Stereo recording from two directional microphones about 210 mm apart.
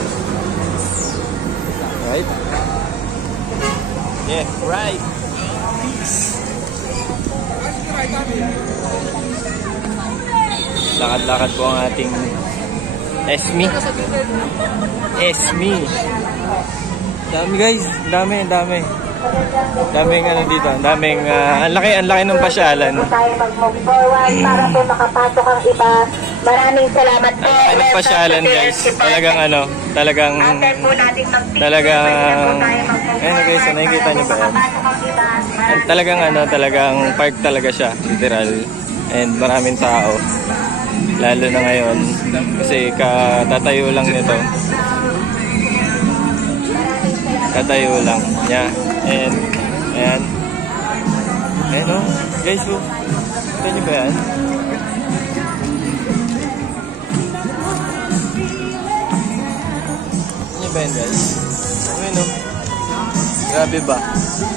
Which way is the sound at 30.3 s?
50° left (ahead or behind).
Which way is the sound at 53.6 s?
10° left (ahead or behind).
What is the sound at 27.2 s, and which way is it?
A woman's voice, 50° left (ahead or behind).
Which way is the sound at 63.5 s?
5° left (ahead or behind).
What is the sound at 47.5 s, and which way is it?
Speech, centre (ahead or behind).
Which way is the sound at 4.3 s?
Centre (ahead or behind).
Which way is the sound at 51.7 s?
10° left (ahead or behind).